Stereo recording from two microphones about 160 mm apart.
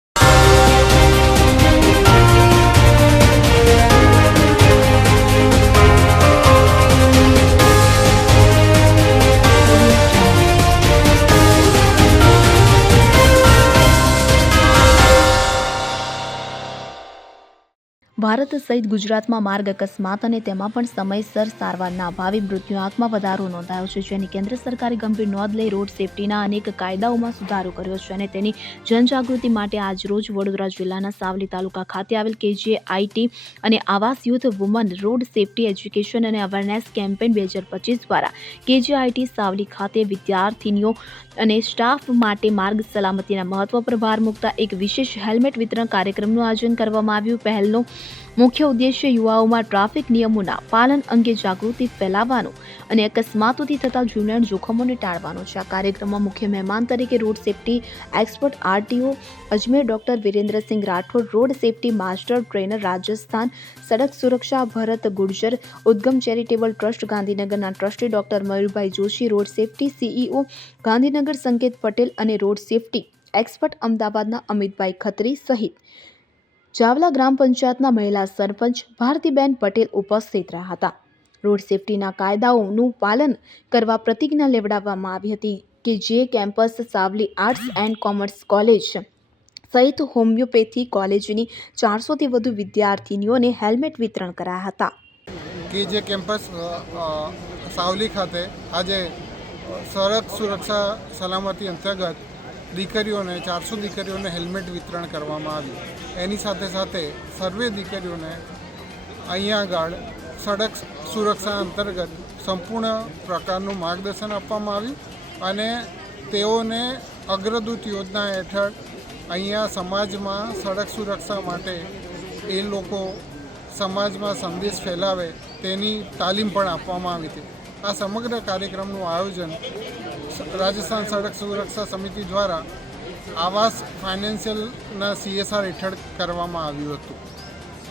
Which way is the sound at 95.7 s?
10° right (ahead or behind).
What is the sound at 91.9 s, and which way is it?
Speech, 20° left (ahead or behind).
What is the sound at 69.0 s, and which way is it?
A woman's voice, 20° left (ahead or behind).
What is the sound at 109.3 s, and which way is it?
A man's voice, 10° right (ahead or behind).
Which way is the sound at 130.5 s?
10° right (ahead or behind).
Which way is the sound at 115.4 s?
10° right (ahead or behind).